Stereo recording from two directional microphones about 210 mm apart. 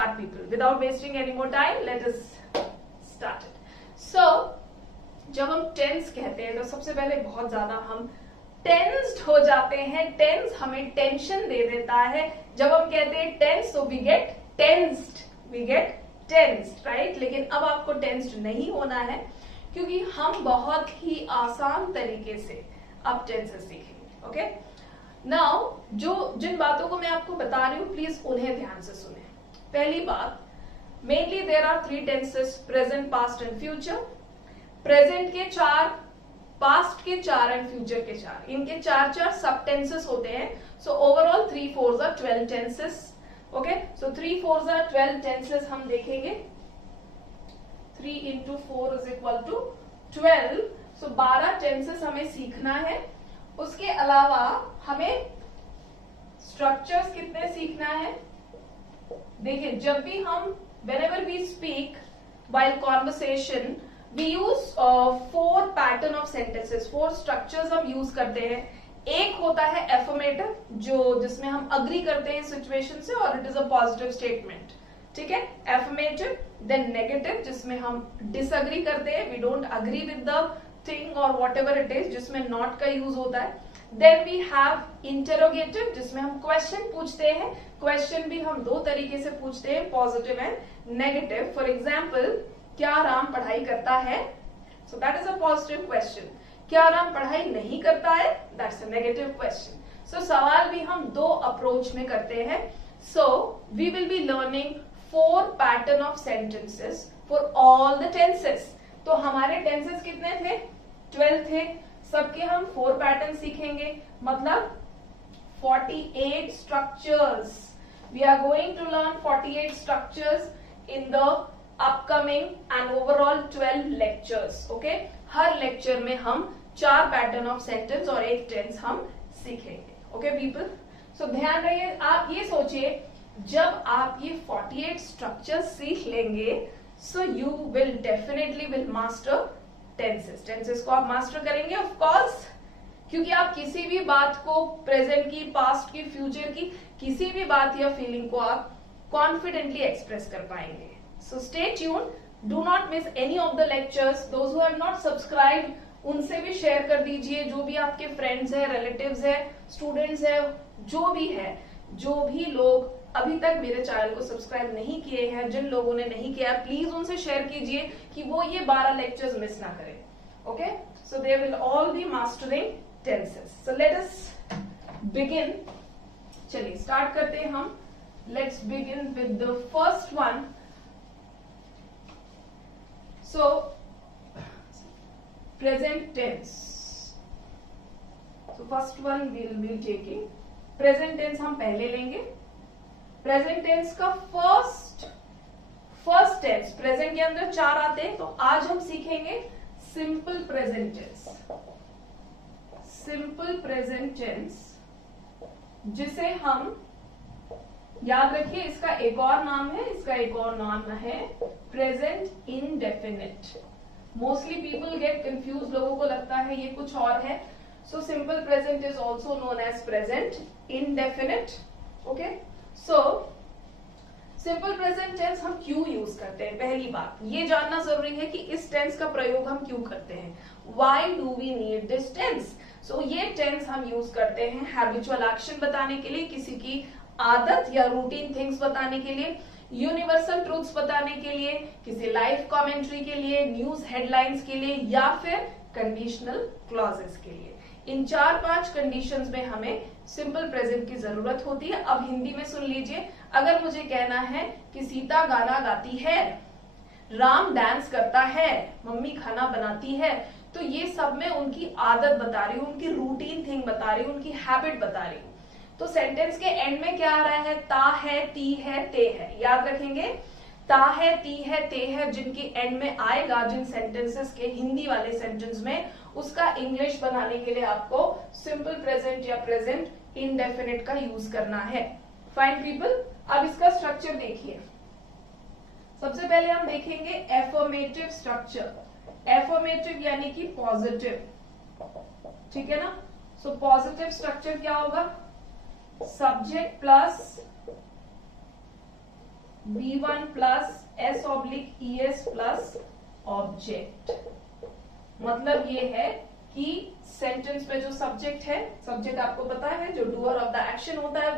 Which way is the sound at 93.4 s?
Centre (ahead or behind).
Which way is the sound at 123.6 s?
10° right (ahead or behind).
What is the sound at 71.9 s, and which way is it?
A woman's voice, centre (ahead or behind).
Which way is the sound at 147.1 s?
Centre (ahead or behind).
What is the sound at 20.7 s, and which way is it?
A woman's voice, centre (ahead or behind).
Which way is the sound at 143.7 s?
Centre (ahead or behind).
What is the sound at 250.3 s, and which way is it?
A woman's voice, centre (ahead or behind).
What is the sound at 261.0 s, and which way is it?
A woman's voice, centre (ahead or behind).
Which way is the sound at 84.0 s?
5° right (ahead or behind).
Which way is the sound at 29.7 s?
Centre (ahead or behind).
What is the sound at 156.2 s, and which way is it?
A woman's voice, 10° right (ahead or behind).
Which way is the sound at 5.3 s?
Centre (ahead or behind).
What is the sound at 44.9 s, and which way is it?
A woman's voice, 5° right (ahead or behind).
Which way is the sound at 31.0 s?
Centre (ahead or behind).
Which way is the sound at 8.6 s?
Centre (ahead or behind).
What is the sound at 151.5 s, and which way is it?
A woman's voice, centre (ahead or behind).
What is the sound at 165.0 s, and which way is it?
A woman's voice, centre (ahead or behind).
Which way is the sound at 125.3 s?
5° right (ahead or behind).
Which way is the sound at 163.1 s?
5° right (ahead or behind).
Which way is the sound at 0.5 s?
5° right (ahead or behind).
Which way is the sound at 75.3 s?
Centre (ahead or behind).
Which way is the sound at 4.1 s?
Centre (ahead or behind).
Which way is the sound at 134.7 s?
Centre (ahead or behind).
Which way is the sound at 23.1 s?
Centre (ahead or behind).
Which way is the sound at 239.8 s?
Centre (ahead or behind).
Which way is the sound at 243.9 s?
Centre (ahead or behind).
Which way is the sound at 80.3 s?
Centre (ahead or behind).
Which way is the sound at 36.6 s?
Centre (ahead or behind).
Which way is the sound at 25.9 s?
Centre (ahead or behind).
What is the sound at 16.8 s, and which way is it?
A woman's voice, centre (ahead or behind).